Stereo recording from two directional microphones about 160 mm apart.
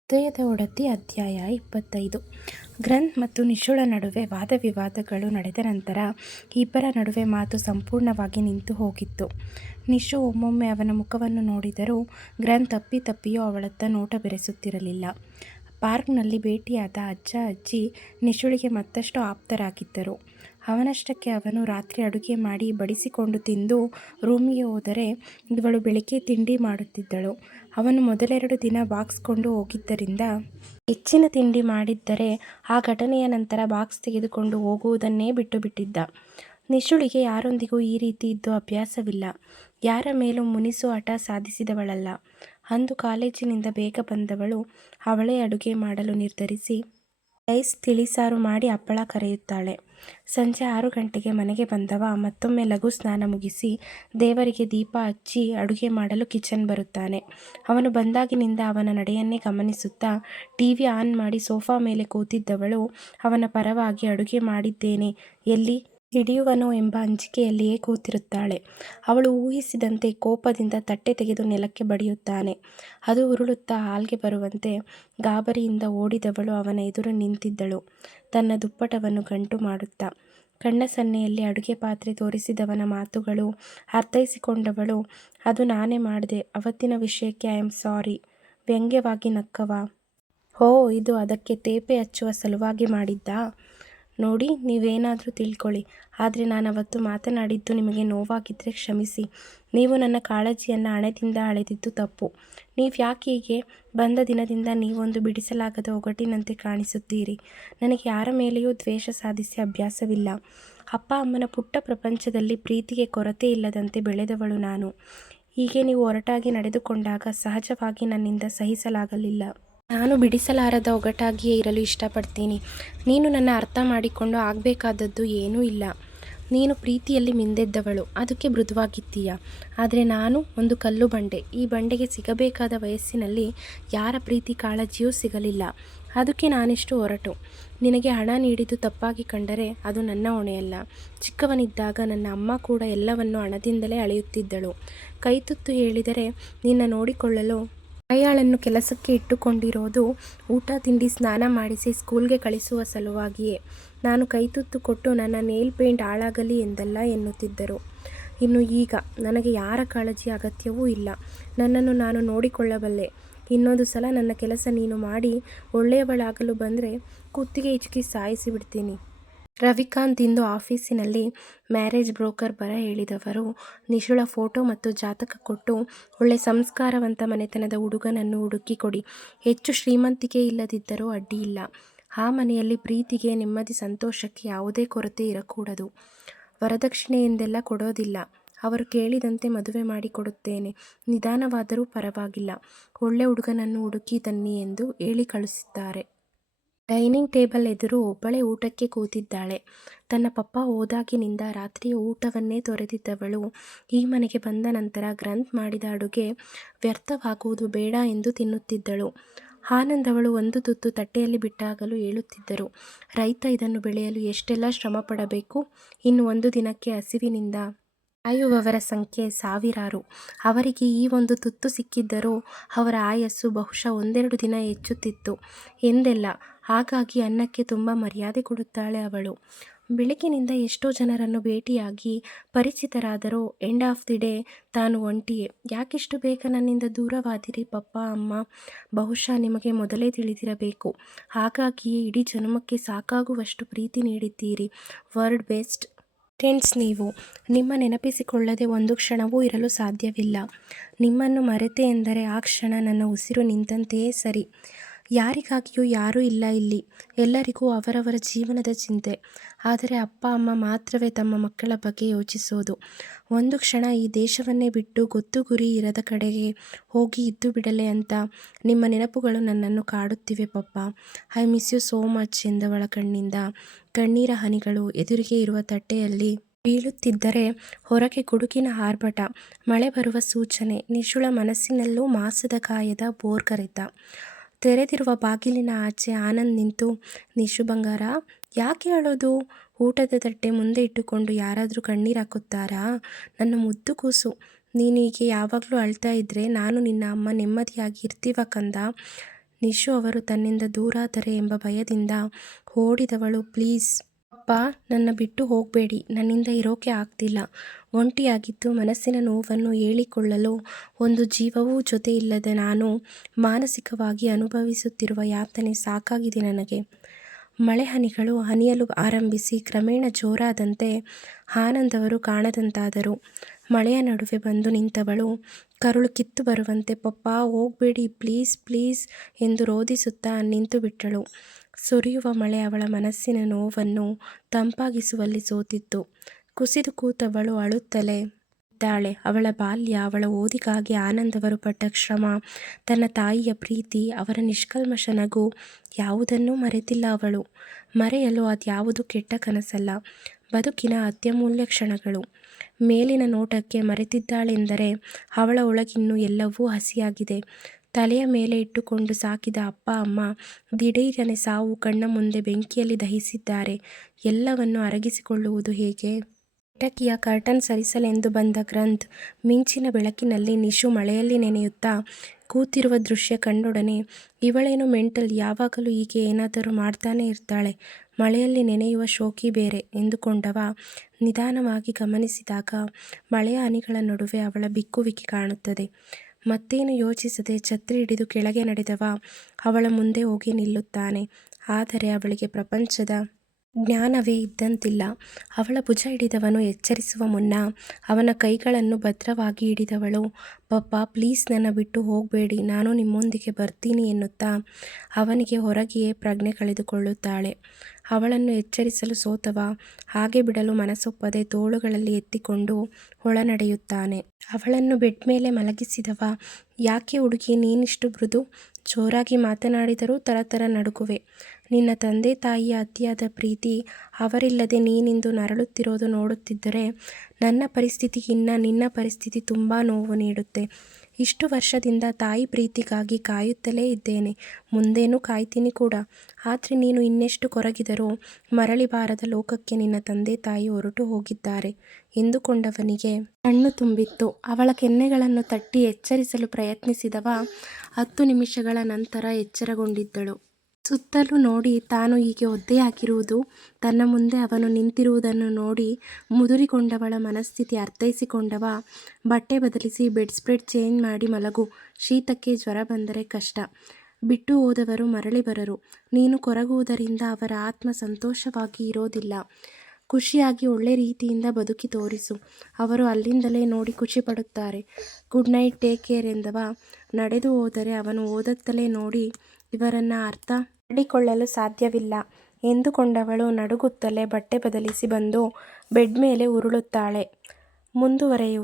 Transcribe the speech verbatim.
ಹೃದಯದ ಒಡತಿ ಅಧ್ಯಾಯ ಇಪ್ಪತ್ತೈದು. ಗ್ರಂಥ್ ಮತ್ತು ನಿಶುಳ ನಡುವೆ ವಾದ ವಿವಾದಗಳು ನಡೆದ ನಂತರ ಇಬ್ಬರ ನಡುವೆ ಮಾತು ಸಂಪೂರ್ಣವಾಗಿ ನಿಂತು ಹೋಗಿತ್ತು. ನಿಶು ಒಮ್ಮೊಮ್ಮೆ ಅವನ ಮುಖವನ್ನು ನೋಡಿದರೂ ಗ್ರಂಥ್ ತಪ್ಪಿ ತಪ್ಪಿಯೂ ಅವಳತ್ತ ನೋಟ ಬೆರೆಸುತ್ತಿರಲಿಲ್ಲ. ಪಾರ್ಕ್ನಲ್ಲಿ ಭೇಟಿಯಾದ ಅಜ್ಜ ಅಜ್ಜಿ ನಿಶುಳಿಗೆ ಮತ್ತಷ್ಟು ಆಪ್ತರಾಗಿದ್ದರು. ಅವನಷ್ಟಕ್ಕೆ ಅವನು ರಾತ್ರಿ ಅಡುಗೆ ಮಾಡಿ ಬಡಿಸಿಕೊಂಡು ತಿಂದು ರೂಮಿಗೆ ಹೋದರೆ ಇವಳು ಬೆಳಿಗ್ಗೆ ತಿಂಡಿ ಮಾಡುತ್ತಿದ್ದಳು. ಅವನು ಮೊದಲೆರಡು ದಿನ ಬಾಕ್ಸ್ಕೊಂಡು ಹೋಗಿದ್ದರಿಂದ ಹೆಚ್ಚಿನ ತಿಂಡಿ ಮಾಡಿದ್ದರೆ ಆ ಘಟನೆಯ ನಂತರ ಬಾಕ್ಸ್ ತೆಗೆದುಕೊಂಡು ಹೋಗುವುದನ್ನೇ ಬಿಟ್ಟು ಬಿಟ್ಟಿದ್ದ. ನಿಶುಳಿಗೆ ಯಾರೊಂದಿಗೂ ಈ ರೀತಿ ಇದ್ದು ಅಭ್ಯಾಸವಿಲ್ಲ. ಯಾರ ಮೇಲೂ ಮುನಿಸು ಹಠ ಸಾಧಿಸಿದವಳಲ್ಲ. ಅಂದು ಕಾಲೇಜಿನಿಂದ ಬೇಗ ಬಂದವಳು ಅವಳೇ ಅಡುಗೆ ಮಾಡಲು ನಿರ್ಧರಿಸಿ ರೈಸ್ ತಿಳಿಸಾರು ಮಾಡಿ ಹಪ್ಪಳ ಕರೆಯುತ್ತಾಳೆ. ಸಂಜೆ ಆರು ಗಂಟೆಗೆ ಮನೆಗೆ ಬಂದವ ಮತ್ತೊಮ್ಮೆ ಲಘು ಸ್ನಾನ ಮುಗಿಸಿ ದೇವರಿಗೆ ದೀಪ ಹಚ್ಚಿ ಅಡುಗೆ ಮಾಡಲು ಕಿಚನ್ ಬರುತ್ತಾನೆ. ಅವನು ಬಂದಾಗಿನಿಂದ ಅವನ ನಡೆಯನ್ನೇ ಗಮನಿಸುತ್ತಾ ಟಿ ವಿ ಆನ್ ಮಾಡಿ ಸೋಫಾ ಮೇಲೆ ಕೂತಿದ್ದವಳು ಅವನ ಪರವಾಗಿ ಅಡುಗೆ ಮಾಡಿದ್ದೇನೆ ಎಲ್ಲಿ ಹಿಡಿಯುವನೋ ಎಂಬ ಅಂಜಿಕೆಯಲ್ಲಿಯೇ ಕೂತಿರುತ್ತಾಳೆ. ಅವಳು ಊಹಿಸಿದಂತೆ ಕೋಪದಿಂದ ತಟ್ಟೆ ತೆಗೆದು ನೆಲಕ್ಕೆ ಬಡಿಯುತ್ತಾನೆ. ಅದು ಉರುಳುತ್ತಾ ಹಾಲ್ಗೆ ಬರುವಂತೆ ಗಾಬರಿಯಿಂದ ಓಡಿದವಳು ಅವನ ಎದುರು ನಿಂತಿದ್ದಳು, ತನ್ನ ದುಪ್ಪಟವನ್ನು ಗಂಟು ಮಾಡುತ್ತಾ. ಕಣ್ಣ ಸನ್ನೆಯಲ್ಲಿ ಅಡುಗೆ ಪಾತ್ರೆ ತೋರಿಸಿದವನ ಮಾತುಗಳು ಅರ್ಥೈಸಿಕೊಂಡವಳು, ಅದು ನಾನೇ ಮಾಡಿದೆ, ಅವತ್ತಿನ ವಿಷಯಕ್ಕೆ ಐ ಆಮ್ ಸಾರಿ. ವ್ಯಂಗ್ಯವಾಗಿ ನಕ್ಕವ, ಓ ಇದು ಅದಕ್ಕೆ ತೇಪೆ ಹಚ್ಚುವ ಸಲುವಾಗಿ ಮಾಡಿದ್ದಾ? ನೋಡಿ, ನೀವೇನಾದರೂ ತಿಳ್ಕೊಳ್ಳಿ, ಆದರೆ ನಾನು ಅವತ್ತು ಮಾತನಾಡಿದ್ದು ನಿಮಗೆ ನೋವಾಗಿದ್ದರೆ ಕ್ಷಮಿಸಿ. ನೀವು ನನ್ನ ಕಾಳಜಿಯನ್ನು ಹಣದಿಂದ ಅಳೆದಿದ್ದು ತಪ್ಪು. ನೀವು ಯಾಕೆ ಹೀಗೆ ಬಂದ ದಿನದಿಂದ ನೀವೊಂದು ಬಿಡಿಸಲಾಗದ ಒಗಟಿನಂತೆ ಕಾಣಿಸುತ್ತೀರಿ. ನನಗೆ ಯಾರ ಮೇಲೆಯೂ ದ್ವೇಷ ಸಾಧಿಸಿ ಅಭ್ಯಾಸವಿಲ್ಲ. ಅಪ್ಪ ಅಮ್ಮನ ಪುಟ್ಟ ಪ್ರಪಂಚದಲ್ಲಿ ಪ್ರೀತಿಗೆ ಕೊರತೆ ಇಲ್ಲದಂತೆ ಬೆಳೆದವಳು ನಾನು. ಹೀಗೆ ನೀವು ಹೊರಟಾಗಿ ನಡೆದುಕೊಂಡಾಗ ಸಹಜವಾಗಿ ನನ್ನಿಂದ ಸಹಿಸಲಾಗಲಿಲ್ಲ. ನಾನು ಬಿಡಿಸಲಾರದ ಒಗಟಾಗಿಯೇ ಇರಲು ಇಷ್ಟಪಡ್ತೀನಿ. ನೀನು ನನ್ನ ಅರ್ಥ ಮಾಡಿಕೊಂಡು ಆಗಬೇಕಾದದ್ದು ಏನೂ ಇಲ್ಲ. ನೀನು ಪ್ರೀತಿಯಲ್ಲಿ ಮಿಂದೆದ್ದವಳು, ಅದಕ್ಕೆ ಮೃದುವಾಗಿದ್ದೀಯ. ಆದರೆ ನಾನು ಒಂದು ಕಲ್ಲು ಬಂಡೆ. ಈ ಬಂಡೆಗೆ ಸಿಗಬೇಕಾದ ವಯಸ್ಸಿನಲ್ಲಿ ಯಾರ ಪ್ರೀತಿ ಕಾಳಜಿಯೂ ಸಿಗಲಿಲ್ಲ. ಅದಕ್ಕೆ ನಾನಿಷ್ಟು ಹೊರಟು. ನಿನಗೆ ಹಣ ನೀಡಿದ್ದು ತಪ್ಪಾಗಿ ಕಂಡರೆ ಅದು ನನ್ನ ಹೊಣೆಯಲ್ಲ. ಚಿಕ್ಕವನಿದ್ದಾಗ ನನ್ನ ಅಮ್ಮ ಕೂಡ ಎಲ್ಲವನ್ನು ಹಣದಿಂದಲೇ ಅಳೆಯುತ್ತಿದ್ದಳು. ಕೈತುತ್ತು ಹೇಳಿದರೆ ನಿನ್ನ ನೋಡಿಕೊಳ್ಳಲು ತಾಯಾಳನ್ನು ಕೆಲಸಕ್ಕೆ ಇಟ್ಟುಕೊಂಡಿರೋದು ಊಟ ತಿಂಡಿ ಸ್ನಾನ ಮಾಡಿಸಿ ಸ್ಕೂಲ್ಗೆ ಕಳಿಸುವ ಸಲುವಾಗಿಯೇ. ನಾನು ಕೈತುತ್ತು ಕೊಟ್ಟು ನನ್ನ ನೇಲ್ ಪೇಂಟ್ ಹಾಳಾಗಲಿ ಎಂದೆಲ್ಲ ಎನ್ನುತ್ತಿದ್ದರು. ಇನ್ನು ಈಗ ನನಗೆ ಯಾರ ಕಾಳಜಿ ಅಗತ್ಯವೂ ಇಲ್ಲ. ನನ್ನನ್ನು ನಾನು ನೋಡಿಕೊಳ್ಳಬಲ್ಲೆ. ಇನ್ನೊಂದು ಸಲ ನನ್ನ ಕೆಲಸ ನೀನು ಮಾಡಿ ಒಳ್ಳೆಯವಳಾಗಲು ಬಂದರೆ ಕುತ್ತಿಗೆ ಹಿಚುಕಿ ಸಾಯಿಸಿ ಬಿಡ್ತೀನಿ. ರವಿಕಾಂತ್ ಇಂದು ಆಫೀಸಿನಲ್ಲಿ ಮ್ಯಾರೇಜ್ ಬ್ರೋಕರ್ ಬರ ಹೇಳಿದವರು ನಿಶುಳ ಫೋಟೋ ಮತ್ತು ಜಾತಕ ಕೊಟ್ಟು ಒಳ್ಳೆ ಸಂಸ್ಕಾರವಂತ ಮನೆತನದ ಹುಡುಗನನ್ನು ಹುಡುಕಿ ಕೊಡಿ. ಹೆಚ್ಚು ಶ್ರೀಮಂತಿಕೆ ಇಲ್ಲದಿದ್ದರೂ ಅಡ್ಡಿಯಿಲ್ಲ. ಆ ಮನೆಯಲ್ಲಿ ಪ್ರೀತಿಗೆ ನೆಮ್ಮದಿ ಸಂತೋಷಕ್ಕೆ ಯಾವುದೇ ಕೊರತೆ ಇರಕೂಡದು. ವರದಕ್ಷಿಣೆ ಎಂದೆಲ್ಲ ಕೊಡೋದಿಲ್ಲ. ಅವರು ಕೇಳಿದಂತೆ ಮದುವೆ ಮಾಡಿ ಕೊಡುತ್ತೇನೆ. ನಿಧಾನವಾದರೂ ಪರವಾಗಿಲ್ಲ. ಒಳ್ಳೆ ಹುಡುಗನನ್ನು ಹುಡುಕಿ ತನ್ನಿ ಎಂದು ಹೇಳಿ ಕಳಿಸಿದ್ದಾರೆ. ಡೈನಿಂಗ್ ಟೇಬಲ್ ಎದುರು ಒಬ್ಬಳೇ ಊಟಕ್ಕೆ ಕೂತಿದ್ದಾಳೆ. ತನ್ನ ಪಪ್ಪ ಹೋದಾಗಿನಿಂದ ರಾತ್ರಿಯ ಊಟವನ್ನೇ ತೊರೆದಿದ್ದವಳು ಈ ಮನೆಗೆ ಬಂದ ನಂತರ ಗ್ರಂಥ್ ಮಾಡಿದ ಅಡುಗೆ ವ್ಯರ್ಥವಾಗುವುದು ಬೇಡ ಎಂದು ತಿನ್ನುತ್ತಿದ್ದಳು. ಆನಂದ್ ಅವಳು ಒಂದು ತುತ್ತು ತಟ್ಟೆಯಲ್ಲಿ ಬಿಟ್ಟಾಗಲೂ ಹೇಳುತ್ತಿದ್ದರು, ರೈತ ಇದನ್ನು ಬೆಳೆಯಲು ಎಷ್ಟೆಲ್ಲ ಶ್ರಮ ಪಡಬೇಕು. ಇನ್ನು ಒಂದು ದಿನಕ್ಕೆ ಹಸಿವಿನಿಂದ ಸಾಯುವವರ ಸಂಖ್ಯೆ ಸಾವಿರಾರು. ಅವರಿಗೆ ಈ ಒಂದು ತುತ್ತು ಸಿಕ್ಕಿದ್ದರೂ ಅವರ ಆಯಸ್ಸು ಬಹುಶಃ ಒಂದೆರಡು ದಿನ ಹೆಚ್ಚುತ್ತಿತ್ತು ಎಂದೆಲ್ಲ. ಹಾಗಾಗಿ ಅನ್ನಕ್ಕೆ ತುಂಬ ಮರ್ಯಾದೆ ಕೊಡುತ್ತಾಳೆ ಅವಳು. ಬೆಳಗಿನಿಂದ ಎಷ್ಟೋ ಜನರನ್ನು ಭೇಟಿಯಾಗಿ ಪರಿಚಿತರಾದರೂ ಎಂಡ್ ಆಫ್ ದಿ ಡೇ ತಾನು ಒಂಟಿಯೇ. ಯಾಕಿಷ್ಟು ಬೇಗ ನನ್ನಿಂದ ದೂರವಾದಿರಿ ಪಪ್ಪ ಅಮ್ಮ? ಬಹುಶಃ ನಿಮಗೆ ಮೊದಲೇ ತಿಳಿದಿರಬೇಕು. ಹಾಗಾಗಿಯೇ ಇಡೀ ಜನ್ಮಕ್ಕೆ ಸಾಕಾಗುವಷ್ಟು ಪ್ರೀತಿ ನೀಡಿದ್ದೀರಿ. World best. ಟೆನ್ಸ್ ನೀವು ನಿಮ್ಮ ನೆನಪಿಸಿಕೊಳ್ಳದೆ ಒಂದು ಕ್ಷಣವೂ ಇರಲು ಸಾಧ್ಯವಿಲ್ಲ. ನಿಮ್ಮನ್ನು ಮರೆತೆ ಎಂದರೆ ಆ ಕ್ಷಣ ನನ್ನ ಉಸಿರು ನಿಂತಂತೆಯೇ ಸರಿ. ಯಾರಿಗಾಗಿಯೂ ಯಾರೂ ಇಲ್ಲ ಇಲ್ಲಿ. ಎಲ್ಲರಿಗೂ ಅವರವರ ಜೀವನದ ಚಿಂತೆ. ಆದರೆ ಅಪ್ಪ ಅಮ್ಮ ಮಾತ್ರವೇ ತಮ್ಮ ಮಕ್ಕಳ ಬಗ್ಗೆ ಯೋಚಿಸೋದು. ಒಂದು ಕ್ಷಣ ಈ ದೇಶವನ್ನೇ ಬಿಟ್ಟು ಗೊತ್ತು ಗುರಿ ಇರದ ಕಡೆಗೆ ಹೋಗಿ ಇದ್ದು ಬಿಡಲೆ ಅಂತ ನಿಮ್ಮ ನೆನಪುಗಳು ನನ್ನನ್ನು ಕಾಡುತ್ತಿವೆ ಪಪ್ಪ. I miss you so much ಎಂದವಳ ಕಣ್ಣಿಂದ ಕಣ್ಣೀರ ಹನಿಗಳು ಎದುರಿಗೆ ಇರುವ ತಟ್ಟೆಯಲ್ಲಿ ಬೀಳುತ್ತಿದ್ದರೆ ಹೊರಗೆ ಗುಡುಗಿನ ಆರ್ಭಟ, ಮಳೆ ಬರುವ ಸೂಚನೆ, ನಿಶುಳ ಮನಸ್ಸಿನಲ್ಲೂ ಮಾಸದ ಗಾಯದ ಬೋರ್ಗರೆತ. ತೆರೆದಿರುವ ಬಾಗಿಲಿನ ಆಚೆ ಆನಂದ್ ನಿಂತು, ನಿಶು ಬಂಗಾರ ಯಾಕೆ ಅಳೋದು? ಊಟದ ತಟ್ಟೆ ಮುಂದೆ ಇಟ್ಟುಕೊಂಡು ಯಾರಾದರೂ ಕಣ್ಣೀರು ಹಾಕುತ್ತಾರಾ? ನನ್ನ ಮುದ್ದು ಕೂಸು, ನೀನು ಹೀಗೆ ಯಾವಾಗಲೂ ಅಳ್ತಾ ಇದ್ದರೆ ನಾನು ನಿನ್ನ ಅಮ್ಮ ನೆಮ್ಮದಿಯಾಗಿ ಇರ್ತೀವ ಕಂದ. ನಿಶು ಅವರು ತನ್ನಿಂದ ದೂರಾದರೆ ಎಂಬ ಭಯದಿಂದ ಓಡಿದವಳು, ಪ್ಲೀಸ್ ಅಪ್ಪ ನನ್ನ ಬಿಟ್ಟು ಹೋಗಬೇಡಿ, ನನ್ನಿಂದ ಇರೋಕೆ ಆಗ್ತಿಲ್ಲ. ಒಂಟಿಯಾಗಿದ್ದು ಮನಸ್ಸಿನ ನೋವನ್ನು ಹೇಳಿಕೊಳ್ಳಲು ಒಂದು ಜೀವವೂ ಜೊತೆ ಇಲ್ಲದೆ ನಾನು ಮಾನಸಿಕವಾಗಿ ಅನುಭವಿಸುತ್ತಿರುವ ಯಾತನೆ ಸಾಕಾಗಿದೆ ನನಗೆ. ಮಳೆ ಹನಿಗಳು ಹನಿಯಲು ಆರಂಭಿಸಿ ಕ್ರಮೇಣ ಜೋರಾದಂತೆ ಆನಂದ್ ಅವರು ಕಾಣದಂತಾದರು. ಮಳೆಯ ನಡುವೆ ಬಂದು ನಿಂತವಳು ಕರುಳು ಕಿತ್ತು ಬರುವಂತೆ, ಪಪ್ಪ ಹೋಗಬೇಡಿ ಪ್ಲೀಸ್ ಪ್ಲೀಸ್ ಎಂದು ರೋಧಿಸುತ್ತಾ ನಿಂತು ಬಿಟ್ಟಳು. ಸುರಿಯುವ ಮಳೆ ಅವಳ ಮನಸ್ಸಿನ ನೋವನ್ನು ತಂಪಾಗಿಸುವಲ್ಲಿ ಸೋತಿತ್ತು. ಕುಸಿದು ಕೂತವಳು ಅಳುತ್ತಲೇ ಇದ್ದಾಳೆ. ಅವಳ ಬಾಲ್ಯ, ಅವಳ ಓದಿಗಾಗಿ ಆನಂದ್ ಅವರು ಪಟ್ಟ ಶ್ರಮ, ತನ್ನ ತಾಯಿಯ ಪ್ರೀತಿ, ಅವರ ನಿಷ್ಕಲ್ಮಶ ನಗು ಯಾವುದನ್ನೂ ಮರೆತಿಲ್ಲ ಅವಳು. ಮರೆಯಲು ಅದ್ಯಾವುದು ಕೆಟ್ಟ ಕನಸಲ್ಲ, ಬದುಕಿನ ಅತ್ಯಮೂಲ್ಯ ಕ್ಷಣಗಳು. ಮೇಲಿನ ನೋಟಕ್ಕೆ ಮರೆತಿದ್ದಾಳೆಂದರೆ ಅವಳ ಒಳಗಿನ್ನೂ ಎಲ್ಲವೂ ಹಸಿಯಾಗಿದೆ. ತಲೆಯ ಮೇಲೆ ಇಟ್ಟುಕೊಂಡು ಸಾಕಿದ ಅಪ್ಪ ಅಮ್ಮ ದಿಢೀರನೆ ಸಾವು ಕಣ್ಣ ಮುಂದೆ ಬೆಂಕಿಯಲ್ಲಿ ದಹಿಸಿದ್ದಾರೆ. ಎಲ್ಲವನ್ನು ಅರಗಿಸಿಕೊಳ್ಳುವುದು ಹೇಗೆ? ಕಿಟಕಿಯ ಕರ್ಟನ್ ಸರಿಸಲೆಂದು ಬಂದ ಗ್ರಂಥ್ ಮಿಂಚಿನ ಬೆಳಕಿನಲ್ಲಿ ನಿಶು ಮಳೆಯಲ್ಲಿ ನೆನೆಯುತ್ತಾ ಕೂತಿರುವ ದೃಶ್ಯ ಕಂಡೊಡನೆ, ಇವಳೇನು ಮೆಂಟಲ್, ಯಾವಾಗಲೂ ಹೀಗೆ ಏನಾದರೂ ಮಾಡ್ತಾನೆ ಇರ್ತಾಳೆ, ಮಳೆಯಲ್ಲಿ ನೆನೆಯುವ ಶೋಕಿ ಬೇರೆ ಎಂದುಕೊಂಡವ ನಿಧಾನವಾಗಿ ಗಮನಿಸಿದಾಗ ಮಳೆಯ ಹನಿಗಳ ನಡುವೆ ಅವಳ ಬಿಕ್ಕುವಿಕೆ ಕಾಣುತ್ತದೆ. ಮತ್ತೇನು ಯೋಚಿಸದೆ ಛತ್ರಿ ಹಿಡಿದು ಕೆಳಗೆ ನಡೆದವ ಅವಳ ಮುಂದೆ ಹೋಗಿ ನಿಲ್ಲುತ್ತಾನೆ. ಆದರೆ ಅವಳಿಗೆ ಪ್ರಪಂಚದ ಜ್ಞಾನವೇ ಇದ್ದಂತಿಲ್ಲ. ಅವಳ ಭುಜ ಹಿಡಿದವನು ಎಚ್ಚರಿಸುವ ಮುನ್ನ ಅವನ ಕೈಗಳನ್ನು ಭದ್ರವಾಗಿ ಹಿಡಿದವಳು, ಪಪ್ಪ ಪ್ಲೀಸ್ ನನ್ನ ಬಿಟ್ಟು ಹೋಗಬೇಡಿ, ನಾನು ನಿಮ್ಮೊಂದಿಗೆ ಬರ್ತೀನಿ ಎನ್ನುತ್ತಾ ಅವನಿಗೆ ಹೊರಗೆಯೇ ಪ್ರಜ್ಞೆ ಕಳೆದುಕೊಳ್ಳುತ್ತಾಳೆ. ಅವಳನ್ನು ಎಚ್ಚರಿಸಲು ಸೋತವ ಹಾಗೆ ಬಿಡಲು ಮನಸೊಪ್ಪದೆ ತೋಳುಗಳಲ್ಲಿ ಎತ್ತಿಕೊಂಡು ಒಳನಡೆಯುತ್ತಾನೆ. ಅವಳನ್ನು ಬೆಡ್ ಮೇಲೆ ಮಲಗಿಸಿದವ, ಯಾಕೆ ಹುಡುಗಿ ನೀನಿಷ್ಟು ಮೃದು? ಜೋರಾಗಿ ಮಾತನಾಡಿದರೂ ತರತರ ನಡುಗುವೆ. ನಿನ್ನ ತಂದೆ ತಾಯಿಯ ಅತಿಯಾದ ಪ್ರೀತಿ, ಅವರಿಲ್ಲದೆ ನೀನಿಂದು ನರಳುತ್ತಿರೋದು ನೋಡುತ್ತಿದ್ದರೆ ನನ್ನ ಪರಿಸ್ಥಿತಿಗಿನ್ನ ನಿನ್ನ ಪರಿಸ್ಥಿತಿ ತುಂಬ ನೋವು ನೀಡುತ್ತೆ. ಇಷ್ಟು ವರ್ಷದಿಂದ ತಾಯಿ ಪ್ರೀತಿಗಾಗಿ ಕಾಯುತ್ತಲೇ ಇದ್ದೇನೆ, ಮುಂದೇನೂ ಕಾಯ್ತೀನಿ ಕೂಡ. ಆದರೆ ನೀನು ಇನ್ನೆಷ್ಟು ಕೊರಗಿದರೂ ಮರಳಿ ಬಾರದ ಲೋಕಕ್ಕೆ ನಿನ್ನ ತಂದೆ ತಾಯಿ ಹೊರಟು ಹೋಗಿದ್ದಾರೆ ಎಂದುಕೊಂಡವನಿಗೆ ಕಣ್ಣು ತುಂಬಿತ್ತು. ಅವಳ ಕೆನ್ನೆಗಳನ್ನು ತಟ್ಟಿ ಎಚ್ಚರಿಸಲು ಪ್ರಯತ್ನಿಸಿದವ ಹತ್ತು ನಿಮಿಷಗಳ ನಂತರ ಎಚ್ಚರಗೊಂಡಿದ್ದಳು. ಸುತ್ತಲೂ ನೋಡಿ ತಾನು ಹೀಗೆ ಒದ್ದೆಯಾಗಿರುವುದು, ತನ್ನ ಮುಂದೆ ಅವನು ನಿಂತಿರುವುದನ್ನು ನೋಡಿ ಮುದುರಿಕೊಂಡವಳ ಮನಸ್ಥಿತಿ ಅರ್ಥೈಸಿಕೊಂಡವ ಬಟ್ಟೆ ಬದಲಿಸಿ ಬೆಡ್ ಸ್ಪ್ರೆಡ್ ಚೇಂಜ್ ಮಾಡಿ ಮಲಗು, ಶೀತಕ್ಕೆ ಜ್ವರ ಬಂದರೆ ಕಷ್ಟ, ಬಿಟ್ಟು ಹೋದವರು ಮರಳಿ ಬರರು, ನೀನು ಕೊರಗುವುದರಿಂದ ಅವರ ಆತ್ಮ ಸಂತೋಷವಾಗಿ ಇರೋದಿಲ್ಲ, ಖುಷಿಯಾಗಿ ಒಳ್ಳೆ ರೀತಿಯಿಂದ ಬದುಕಿ ತೋರಿಸು, ಅವರು ಅಲ್ಲಿಂದಲೇ ನೋಡಿ ಖುಷಿ ಪಡುತ್ತಾರೆ, ಗುಡ್ ನೈಟ್, ಟೇಕ್ ಕೇರ್ ಎಂದವ ನಡೆದು ಹೋದರೆ ಅವನು ಓದತ್ತಲೇ ನೋಡಿ ಇವರನ್ನು ಅರ್ಥ ಮಾಡಿಕೊಳ್ಳಲು ಸಾಧ್ಯವಿಲ್ಲ ಎಂದುಕೊಂಡವಳು ನಡುಗುತ್ತಲೇ ಬಟ್ಟೆ ಬದಲಿಸಿ ಬಂದು ಬೆಡ್ ಮೇಲೆ ಉರುಳುತ್ತಾಳೆ. ಮುಂದುವರೆಯು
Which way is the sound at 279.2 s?
10° right (ahead or behind).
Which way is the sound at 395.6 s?
10° right (ahead or behind).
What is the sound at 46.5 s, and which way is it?
A woman's voice, 5° right (ahead or behind).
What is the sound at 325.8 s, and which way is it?
Speech, 15° right (ahead or behind).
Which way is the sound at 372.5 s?
10° right (ahead or behind).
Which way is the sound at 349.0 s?
15° right (ahead or behind).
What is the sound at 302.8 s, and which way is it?
Speech, 20° right (ahead or behind).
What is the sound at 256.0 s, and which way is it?
Speech, 20° right (ahead or behind).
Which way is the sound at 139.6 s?
10° right (ahead or behind).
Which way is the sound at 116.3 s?
5° right (ahead or behind).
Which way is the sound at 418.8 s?
15° right (ahead or behind).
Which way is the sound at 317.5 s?
5° right (ahead or behind).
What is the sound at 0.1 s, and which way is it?
A woman's voice, 20° right (ahead or behind).